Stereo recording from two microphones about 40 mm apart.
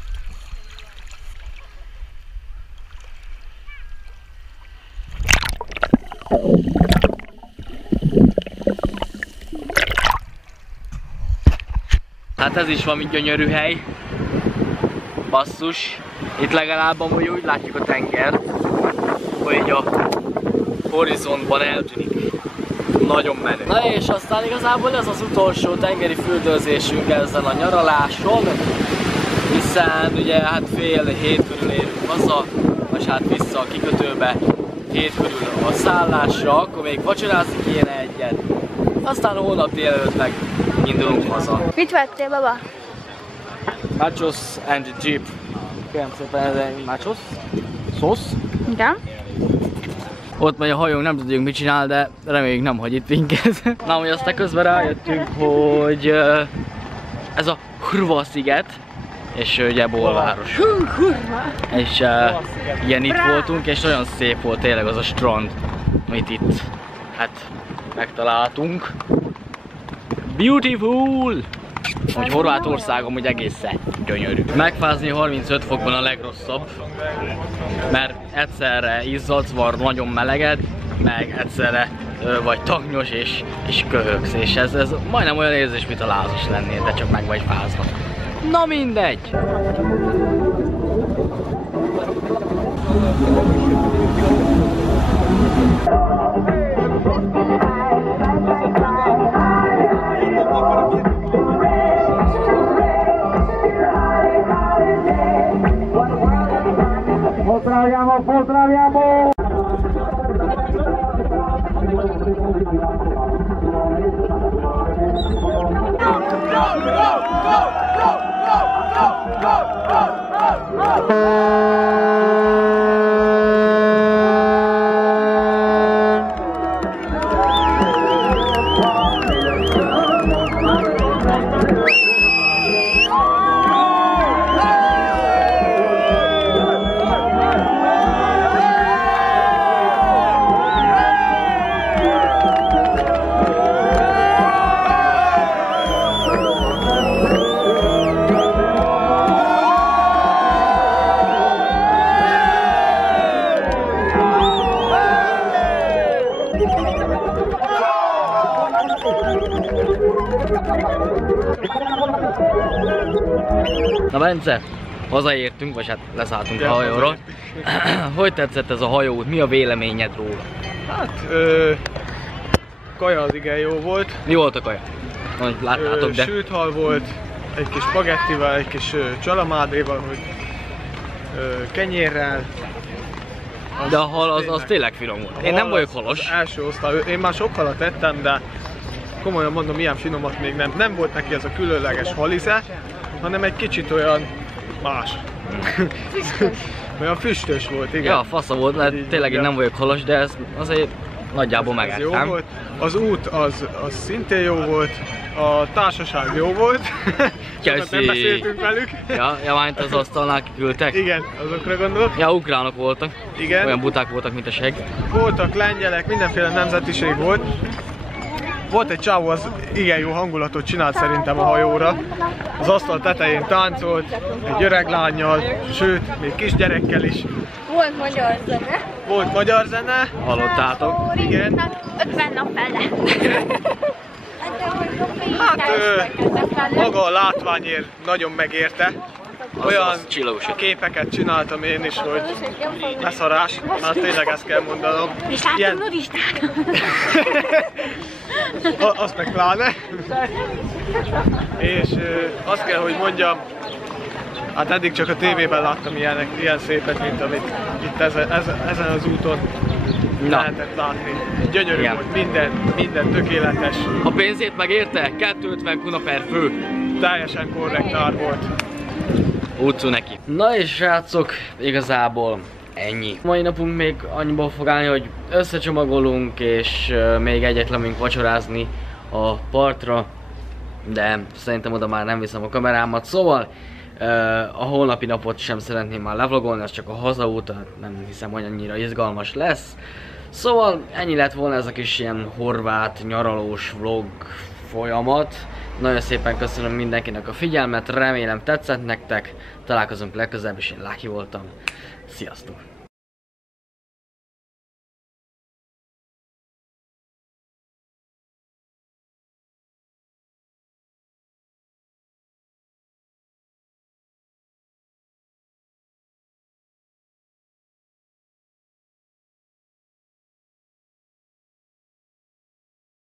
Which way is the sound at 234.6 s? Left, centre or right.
Centre.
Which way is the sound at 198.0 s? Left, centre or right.
Centre.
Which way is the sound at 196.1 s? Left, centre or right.
Left.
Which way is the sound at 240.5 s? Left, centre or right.
Centre.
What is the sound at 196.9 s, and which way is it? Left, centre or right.
Speech, centre.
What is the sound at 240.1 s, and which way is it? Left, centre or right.
Speech, centre.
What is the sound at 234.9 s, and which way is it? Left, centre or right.
Speech, left.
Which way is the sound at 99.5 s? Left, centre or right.
Centre.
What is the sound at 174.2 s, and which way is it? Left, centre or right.
Speech, centre.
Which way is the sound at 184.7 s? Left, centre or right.
Centre.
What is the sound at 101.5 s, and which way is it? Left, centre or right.
Music, centre.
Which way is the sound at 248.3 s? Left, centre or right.
Left.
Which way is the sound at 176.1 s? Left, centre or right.
Centre.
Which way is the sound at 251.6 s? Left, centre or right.
Centre.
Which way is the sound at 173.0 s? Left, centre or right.
Centre.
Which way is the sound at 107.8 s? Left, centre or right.
Centre.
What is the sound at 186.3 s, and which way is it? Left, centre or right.
A man's voice, centre.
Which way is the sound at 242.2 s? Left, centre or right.
Left.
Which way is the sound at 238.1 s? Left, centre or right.
Centre.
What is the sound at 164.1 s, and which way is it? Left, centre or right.
Speech, centre.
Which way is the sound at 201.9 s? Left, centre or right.
Centre.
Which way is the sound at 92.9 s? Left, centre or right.
Centre.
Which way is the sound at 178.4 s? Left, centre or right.
Centre.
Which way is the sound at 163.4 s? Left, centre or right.
Left.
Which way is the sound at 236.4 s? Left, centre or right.
Left.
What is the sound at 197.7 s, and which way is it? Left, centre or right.
Speech, centre.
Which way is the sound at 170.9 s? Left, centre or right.
Centre.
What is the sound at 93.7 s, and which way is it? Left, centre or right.
Boat, centre.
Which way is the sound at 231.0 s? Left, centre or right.
Left.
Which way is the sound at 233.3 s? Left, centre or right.
Left.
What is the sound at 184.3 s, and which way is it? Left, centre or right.
Speech, centre.